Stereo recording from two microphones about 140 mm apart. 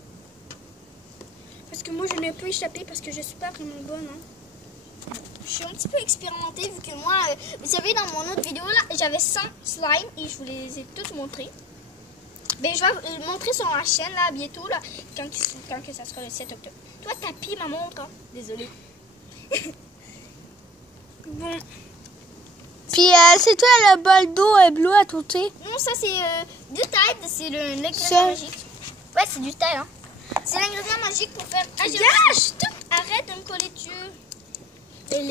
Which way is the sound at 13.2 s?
25° left (ahead or behind).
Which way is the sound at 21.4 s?
10° left (ahead or behind).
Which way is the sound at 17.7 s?
20° left (ahead or behind).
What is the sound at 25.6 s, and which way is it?
A child's voice, 25° left (ahead or behind).